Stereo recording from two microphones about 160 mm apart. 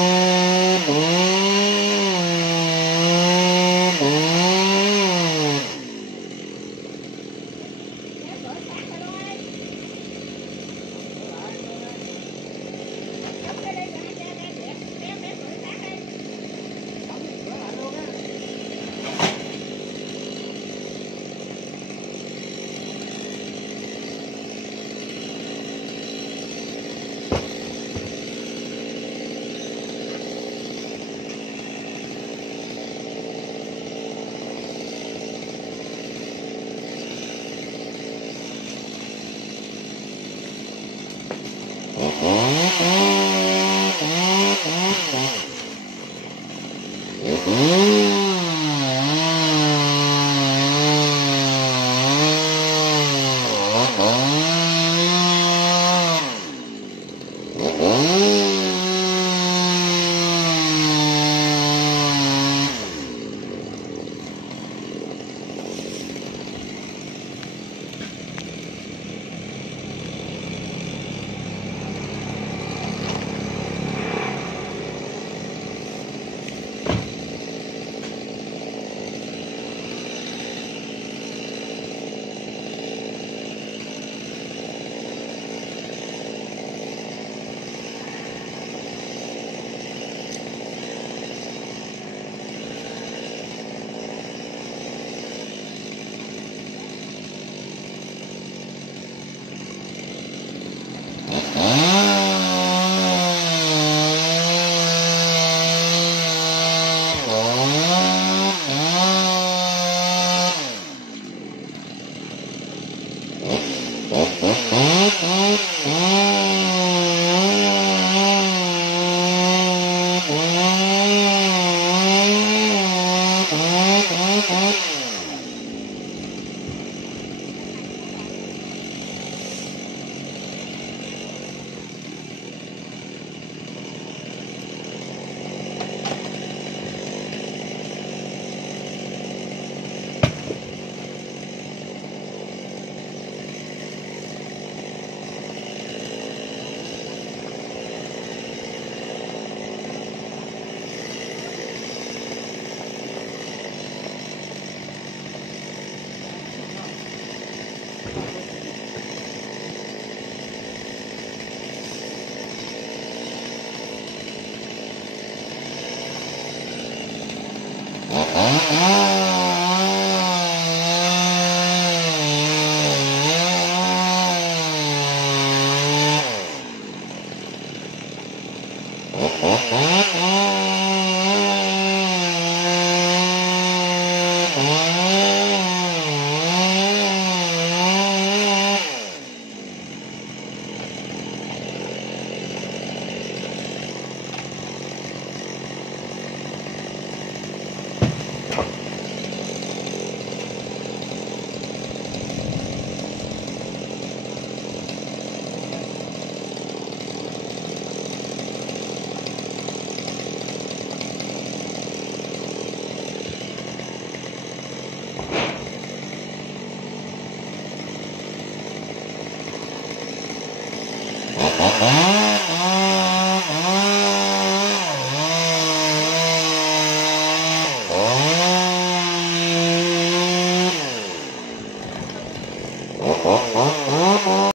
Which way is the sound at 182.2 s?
20° left (ahead or behind).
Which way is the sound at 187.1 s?
50° left (ahead or behind).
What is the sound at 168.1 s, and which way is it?
Chainsaw, 25° left (ahead or behind).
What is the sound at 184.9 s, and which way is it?
Chainsaw, 50° left (ahead or behind).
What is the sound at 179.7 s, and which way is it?
Chainsaw, 45° left (ahead or behind).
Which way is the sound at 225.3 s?
20° left (ahead or behind).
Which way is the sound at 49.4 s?
60° left (ahead or behind).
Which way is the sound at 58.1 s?
55° left (ahead or behind).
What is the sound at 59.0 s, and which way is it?
Wood, 55° left (ahead or behind).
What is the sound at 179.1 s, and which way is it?
Chainsaw, 25° left (ahead or behind).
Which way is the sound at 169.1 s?
50° left (ahead or behind).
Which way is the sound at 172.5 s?
25° left (ahead or behind).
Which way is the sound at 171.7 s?
50° left (ahead or behind).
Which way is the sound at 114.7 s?
25° left (ahead or behind).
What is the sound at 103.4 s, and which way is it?
Wood, 25° left (ahead or behind).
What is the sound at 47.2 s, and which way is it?
Chainsaw, 25° left (ahead or behind).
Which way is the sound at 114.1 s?
25° left (ahead or behind).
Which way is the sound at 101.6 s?
25° left (ahead or behind).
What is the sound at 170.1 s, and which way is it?
Wood, 25° left (ahead or behind).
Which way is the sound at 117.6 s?
25° left (ahead or behind).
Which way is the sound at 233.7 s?
15° left (ahead or behind).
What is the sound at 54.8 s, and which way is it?
Wood, 55° left (ahead or behind).